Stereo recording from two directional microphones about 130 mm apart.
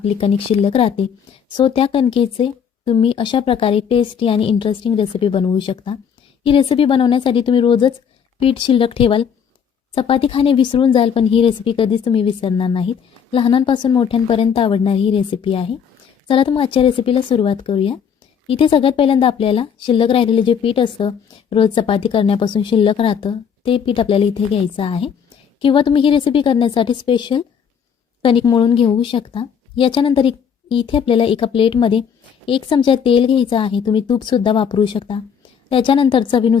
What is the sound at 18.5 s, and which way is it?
A woman's voice, 40° left (ahead or behind).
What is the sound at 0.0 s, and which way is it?
A woman's voice, 45° left (ahead or behind).